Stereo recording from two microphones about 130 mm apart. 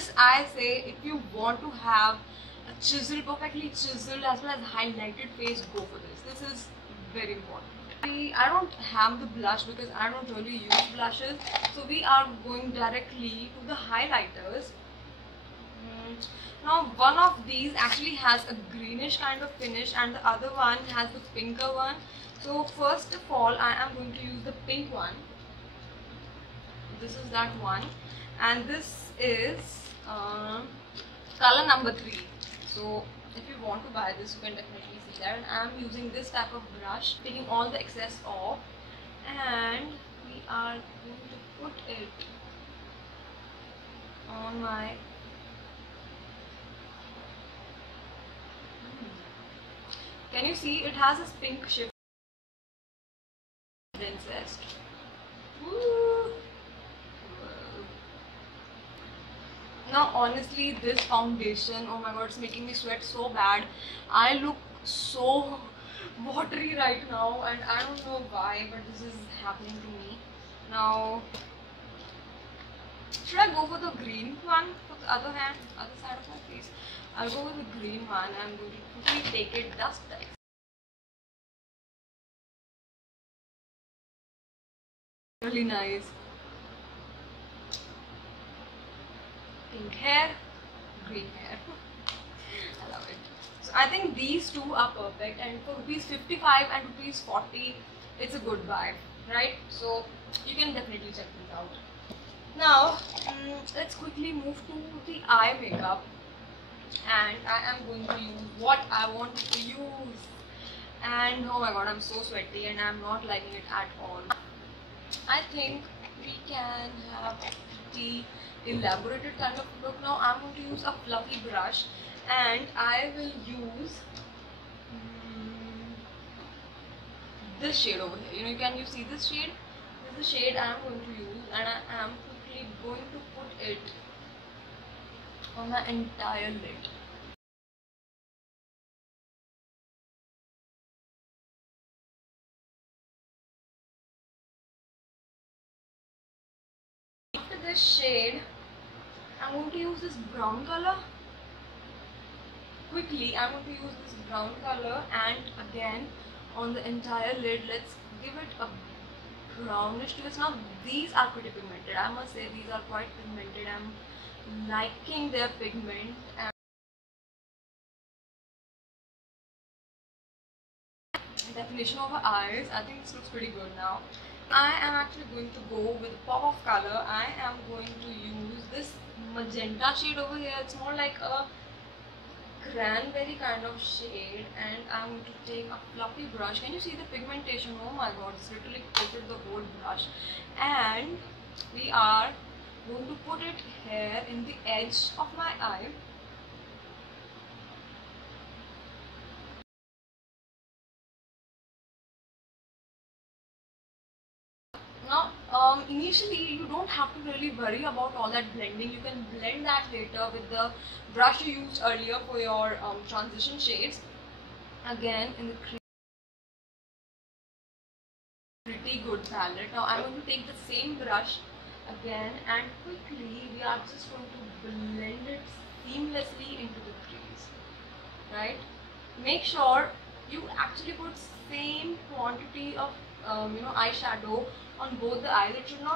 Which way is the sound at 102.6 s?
30° left (ahead or behind).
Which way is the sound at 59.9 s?
15° left (ahead or behind).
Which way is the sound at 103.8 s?
15° left (ahead or behind).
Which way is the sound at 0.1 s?
Centre (ahead or behind).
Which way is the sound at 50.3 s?
15° left (ahead or behind).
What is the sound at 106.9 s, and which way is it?
A woman's voice, 15° left (ahead or behind).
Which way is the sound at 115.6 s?
25° left (ahead or behind).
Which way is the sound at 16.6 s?
10° left (ahead or behind).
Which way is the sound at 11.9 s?
15° left (ahead or behind).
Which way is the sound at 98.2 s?
15° left (ahead or behind).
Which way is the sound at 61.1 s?
5° left (ahead or behind).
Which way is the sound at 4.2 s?
5° left (ahead or behind).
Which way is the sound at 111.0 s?
10° left (ahead or behind).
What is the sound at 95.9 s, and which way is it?
A woman's voice, 15° left (ahead or behind).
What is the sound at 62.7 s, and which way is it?
A woman's voice, 10° left (ahead or behind).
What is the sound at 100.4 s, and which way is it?
A woman's voice, 10° left (ahead or behind).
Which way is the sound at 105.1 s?
15° left (ahead or behind).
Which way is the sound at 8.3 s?
10° left (ahead or behind).